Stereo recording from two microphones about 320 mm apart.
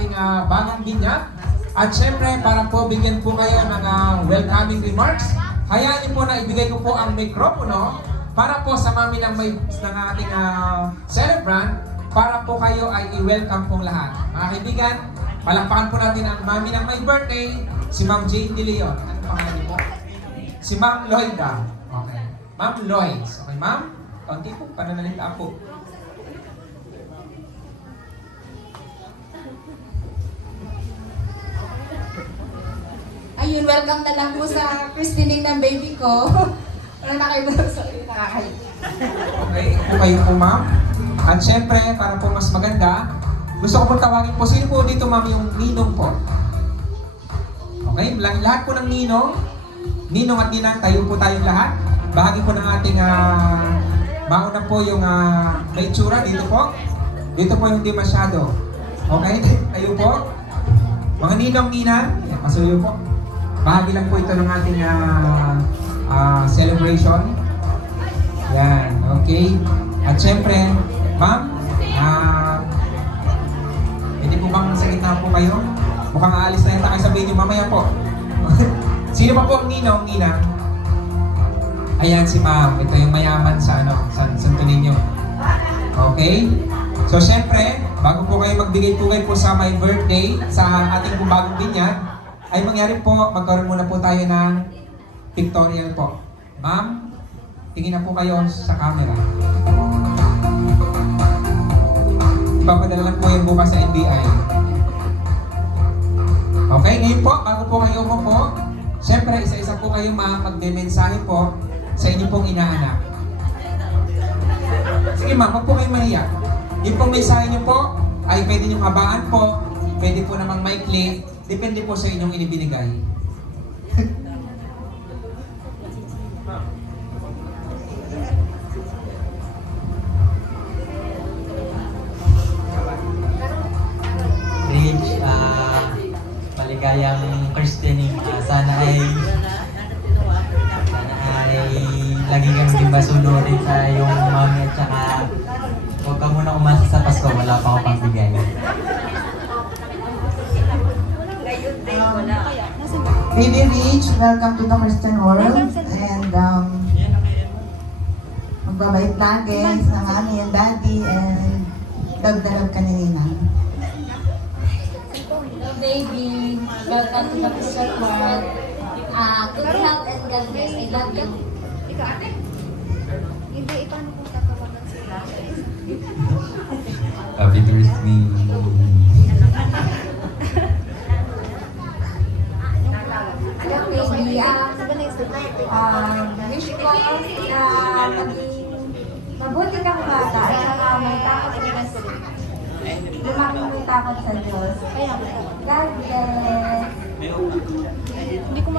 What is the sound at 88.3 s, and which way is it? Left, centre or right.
Speech, centre.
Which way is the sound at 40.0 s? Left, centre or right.
Centre.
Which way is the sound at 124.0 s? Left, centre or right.
Centre.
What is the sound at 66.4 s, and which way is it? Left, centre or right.
Music, centre.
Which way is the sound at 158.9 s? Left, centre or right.
Centre.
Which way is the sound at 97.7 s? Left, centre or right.
Centre.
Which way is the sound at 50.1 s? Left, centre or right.
Centre.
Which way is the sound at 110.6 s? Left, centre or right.
Centre.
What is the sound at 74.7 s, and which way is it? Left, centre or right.
Speech, centre.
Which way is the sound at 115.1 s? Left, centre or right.
Centre.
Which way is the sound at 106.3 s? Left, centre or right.
Centre.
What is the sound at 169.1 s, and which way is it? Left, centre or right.
A woman's voice, centre.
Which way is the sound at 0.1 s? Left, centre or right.
Centre.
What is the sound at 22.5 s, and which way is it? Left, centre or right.
A woman's voice, centre.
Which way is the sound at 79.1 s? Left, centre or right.
Centre.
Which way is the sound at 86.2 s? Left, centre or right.
Centre.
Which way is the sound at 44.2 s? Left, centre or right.
Centre.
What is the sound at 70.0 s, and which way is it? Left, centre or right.
Speech, centre.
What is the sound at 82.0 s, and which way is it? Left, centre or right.
Speech, centre.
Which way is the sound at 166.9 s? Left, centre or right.
Centre.